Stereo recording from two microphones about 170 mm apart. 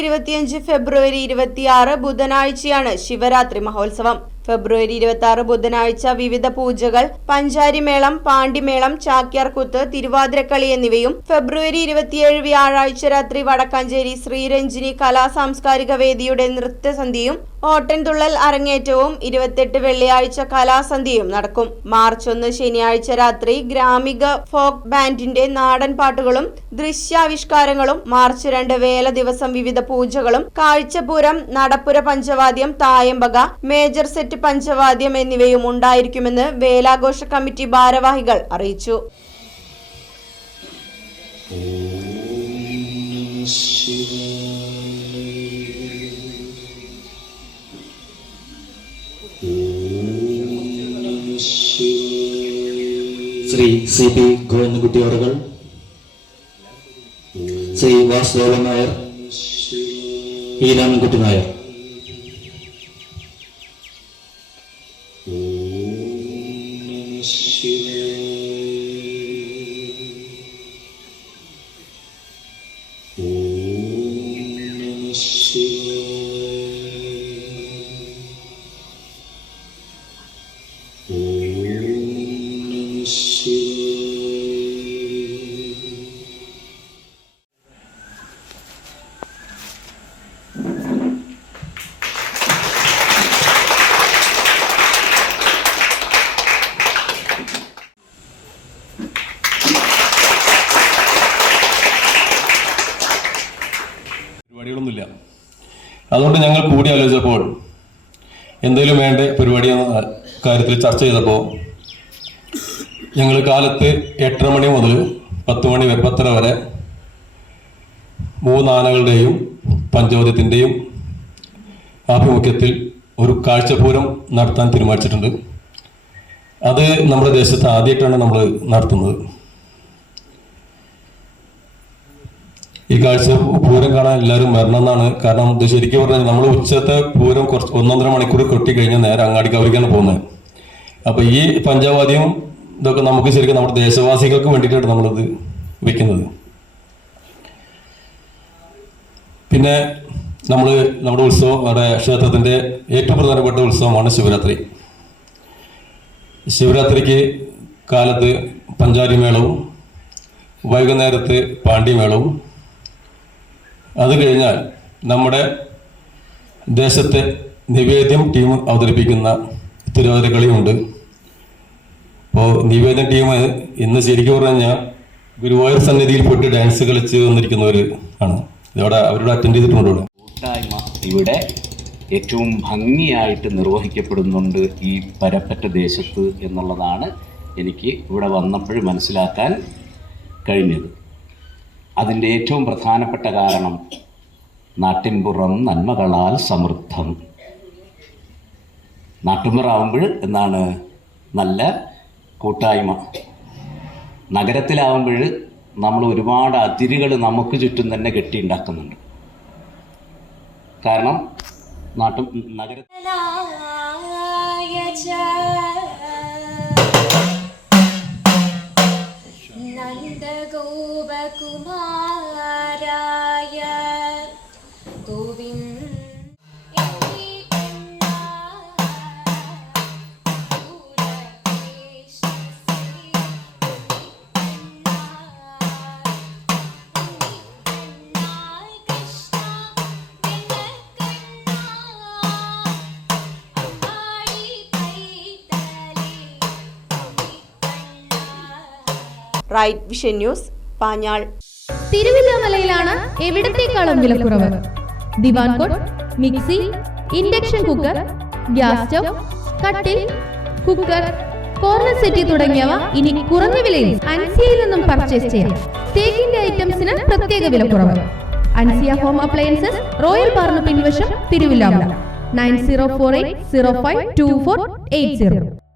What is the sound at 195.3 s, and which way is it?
Speech, 45° right (ahead or behind).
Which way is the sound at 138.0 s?
45° right (ahead or behind).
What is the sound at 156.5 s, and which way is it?
A man's voice, 45° right (ahead or behind).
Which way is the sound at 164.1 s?
45° right (ahead or behind).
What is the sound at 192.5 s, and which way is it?
Speech, 45° right (ahead or behind).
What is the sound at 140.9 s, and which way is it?
A man's voice, 45° right (ahead or behind).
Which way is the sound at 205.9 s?
45° right (ahead or behind).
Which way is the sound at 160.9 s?
45° right (ahead or behind).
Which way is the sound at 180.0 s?
40° right (ahead or behind).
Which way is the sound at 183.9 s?
45° right (ahead or behind).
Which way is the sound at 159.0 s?
45° right (ahead or behind).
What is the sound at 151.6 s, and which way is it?
A man's voice, 45° right (ahead or behind).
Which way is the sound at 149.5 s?
45° right (ahead or behind).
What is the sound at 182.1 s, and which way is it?
Speech, 40° right (ahead or behind).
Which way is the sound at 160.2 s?
90° right.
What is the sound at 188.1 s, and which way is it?
Speech, 45° right (ahead or behind).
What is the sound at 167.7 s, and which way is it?
A man's voice, 45° right (ahead or behind).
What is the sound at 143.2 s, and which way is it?
A man's voice, 45° right (ahead or behind).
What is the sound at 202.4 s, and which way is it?
Speech, 40° right (ahead or behind).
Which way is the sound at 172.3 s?
45° right (ahead or behind).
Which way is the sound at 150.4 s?
90° right.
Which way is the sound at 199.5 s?
45° right (ahead or behind).